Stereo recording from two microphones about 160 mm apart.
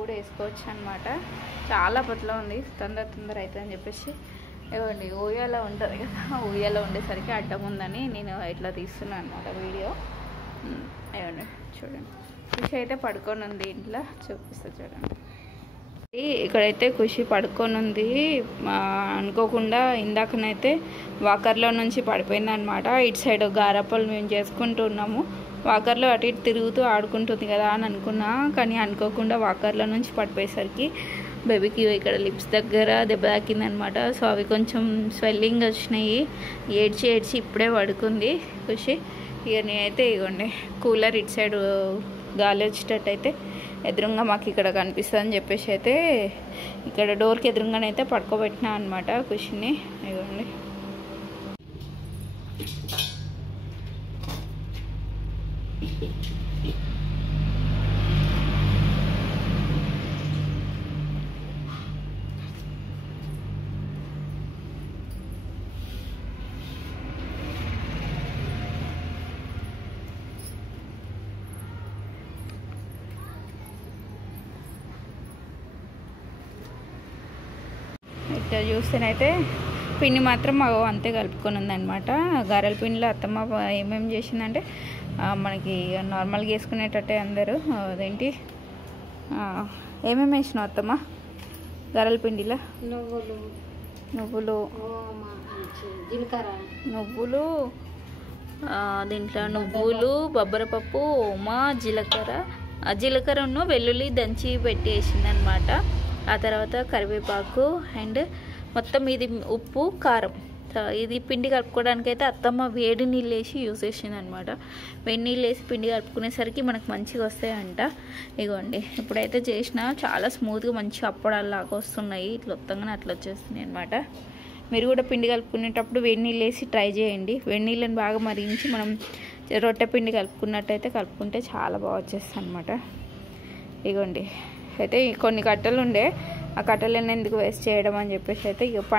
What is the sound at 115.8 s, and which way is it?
Speech, 5° right (ahead or behind).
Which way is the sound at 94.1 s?
15° right (ahead or behind).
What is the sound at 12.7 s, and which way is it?
Speech, 10° left (ahead or behind).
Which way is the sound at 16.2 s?
10° right (ahead or behind).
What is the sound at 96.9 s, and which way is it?
Speech, 10° right (ahead or behind).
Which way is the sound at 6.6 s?
10° left (ahead or behind).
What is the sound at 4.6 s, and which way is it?
Speech, 20° left (ahead or behind).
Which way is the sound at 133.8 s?
10° right (ahead or behind).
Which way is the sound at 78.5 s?
5° right (ahead or behind).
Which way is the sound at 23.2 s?
Centre (ahead or behind).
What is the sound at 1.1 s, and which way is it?
Speech, 15° left (ahead or behind).